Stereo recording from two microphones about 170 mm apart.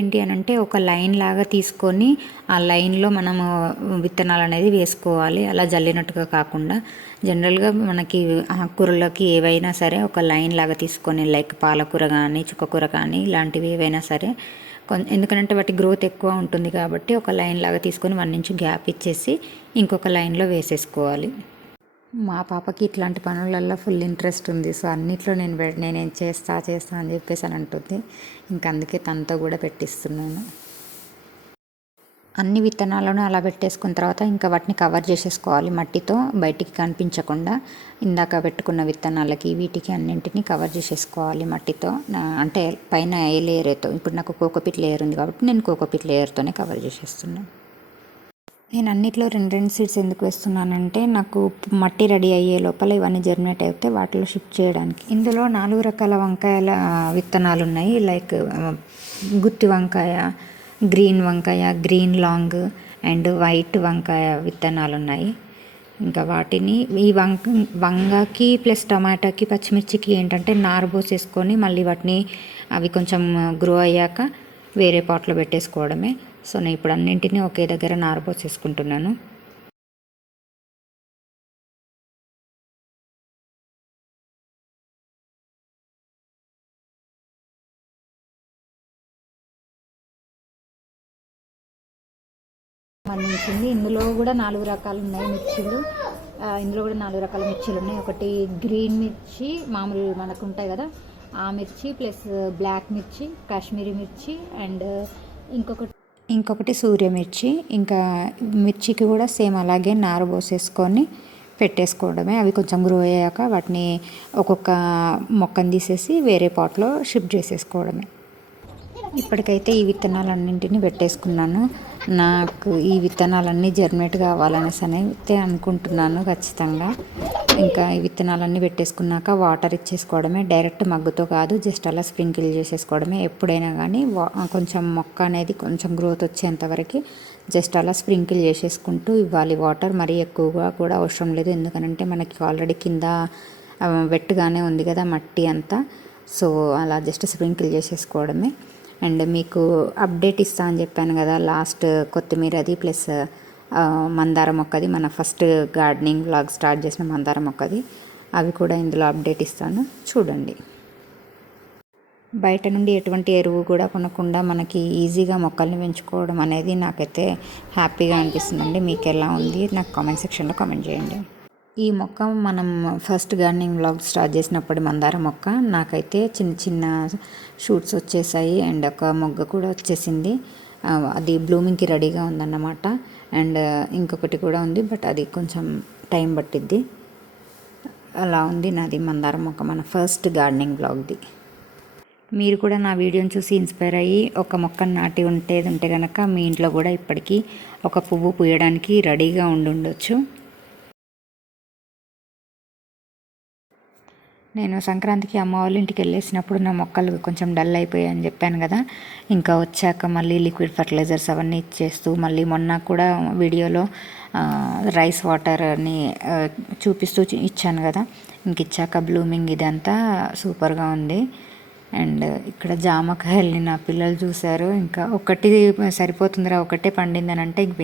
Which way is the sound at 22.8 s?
30° right (ahead or behind).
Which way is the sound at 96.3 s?
35° right (ahead or behind).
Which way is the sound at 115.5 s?
55° right (ahead or behind).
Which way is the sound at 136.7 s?
30° right (ahead or behind).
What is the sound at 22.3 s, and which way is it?
A woman's voice, 35° right (ahead or behind).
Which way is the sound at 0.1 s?
25° right (ahead or behind).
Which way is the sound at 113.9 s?
25° right (ahead or behind).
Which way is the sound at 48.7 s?
45° right (ahead or behind).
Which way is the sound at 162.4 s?
45° right (ahead or behind).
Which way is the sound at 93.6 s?
35° right (ahead or behind).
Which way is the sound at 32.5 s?
35° right (ahead or behind).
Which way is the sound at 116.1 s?
30° right (ahead or behind).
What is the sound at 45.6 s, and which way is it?
Speech, 30° right (ahead or behind).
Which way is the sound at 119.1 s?
40° right (ahead or behind).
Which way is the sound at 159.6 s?
20° right (ahead or behind).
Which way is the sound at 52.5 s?
25° right (ahead or behind).